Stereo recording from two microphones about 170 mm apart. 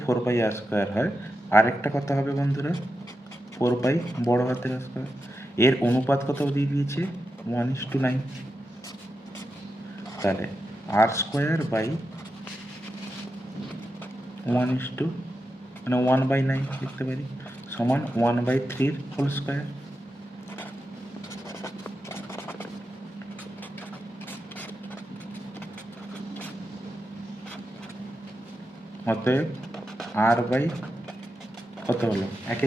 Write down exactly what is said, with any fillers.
Four pi আর square হয়, আরেকটা কত হবে বন্ধুরা ফোর পাই বড় হাতের স্কোয়ার। এর অনুপাত কত দিয়ে দিয়েছে ওয়ান ইস টু নাইন, তাহলে আর square by one is to মানে ওয়ান বাই নাইন লিখতে পারি সমান ওয়ান বাই থ্রির হোল স্কোয়ার। অতএব আর বাই কত হলো একে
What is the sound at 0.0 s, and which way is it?
Speech, 15° left (ahead or behind).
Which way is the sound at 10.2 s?
15° left (ahead or behind).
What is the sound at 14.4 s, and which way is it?
Speech, 10° left (ahead or behind).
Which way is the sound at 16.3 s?
10° left (ahead or behind).